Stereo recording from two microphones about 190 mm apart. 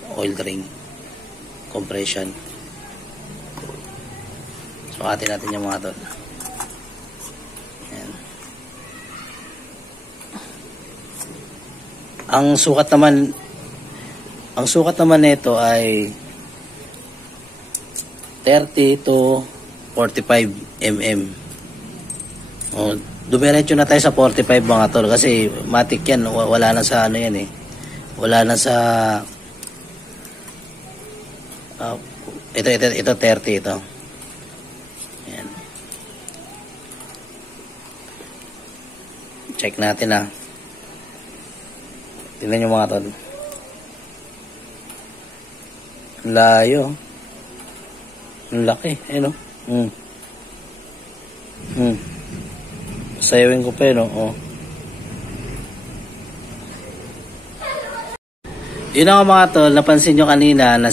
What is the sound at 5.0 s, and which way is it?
Speech, centre (ahead or behind).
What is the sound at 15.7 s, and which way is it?
Speech, 10° right (ahead or behind).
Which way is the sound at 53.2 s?
10° left (ahead or behind).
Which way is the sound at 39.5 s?
10° left (ahead or behind).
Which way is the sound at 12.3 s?
5° right (ahead or behind).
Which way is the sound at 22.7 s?
Centre (ahead or behind).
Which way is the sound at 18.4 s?
30° right (ahead or behind).